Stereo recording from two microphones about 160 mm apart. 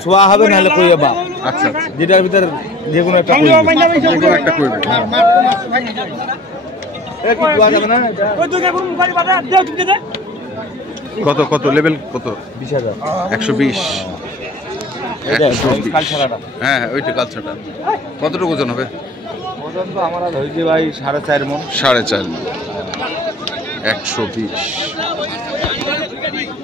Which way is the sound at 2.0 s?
55° left (ahead or behind).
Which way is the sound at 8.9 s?
20° right (ahead or behind).